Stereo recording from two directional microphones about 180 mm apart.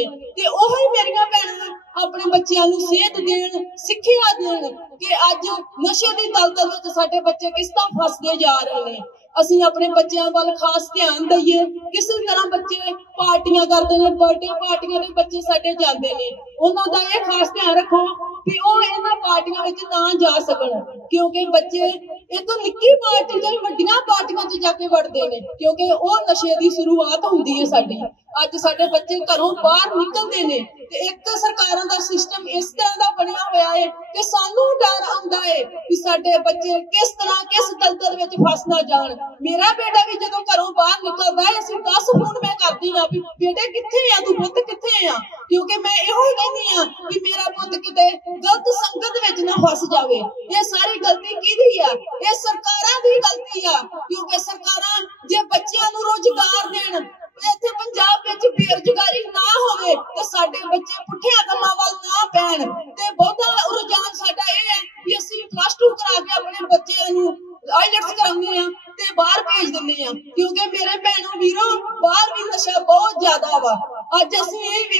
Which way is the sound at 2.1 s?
20° left (ahead or behind).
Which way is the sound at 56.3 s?
20° left (ahead or behind).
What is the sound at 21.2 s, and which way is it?
A woman's voice, 15° left (ahead or behind).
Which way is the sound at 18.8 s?
15° left (ahead or behind).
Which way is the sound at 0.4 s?
20° left (ahead or behind).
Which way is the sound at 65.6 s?
15° left (ahead or behind).